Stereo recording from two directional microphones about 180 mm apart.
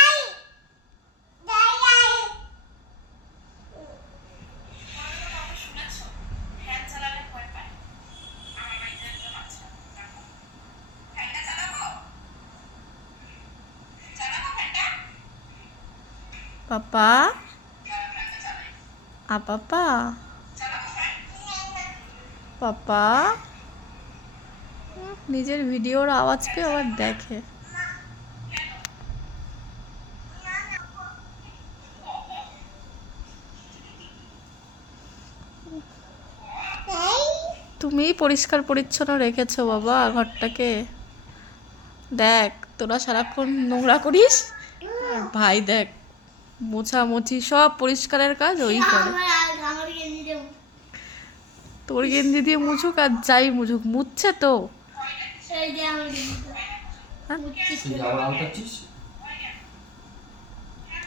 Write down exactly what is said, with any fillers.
পাপা আ পাপা পাপা নিজের ভিডিওর আওয়াজকে আবার দেখে। তুমি পরিষ্কার পরিচ্ছন্ন রেখেছো বাবা ঘরটাকে। দেখ তোরা সারাক্ষণ নোংরা করিস আর ভাই দেখ মোছামুছি সব পরিষ্কারের কাজ ওই করে। তোর গেঞ্জি দিয়ে মুছুক আর যাই মুছুক, মুছছে তো।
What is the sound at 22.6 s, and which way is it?
Speech, 15° left (ahead or behind).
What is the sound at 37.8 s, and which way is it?
Speech, 15° left (ahead or behind).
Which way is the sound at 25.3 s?
15° left (ahead or behind).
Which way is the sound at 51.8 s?
20° left (ahead or behind).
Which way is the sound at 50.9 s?
20° left (ahead or behind).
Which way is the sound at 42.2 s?
20° left (ahead or behind).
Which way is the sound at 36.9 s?
15° right (ahead or behind).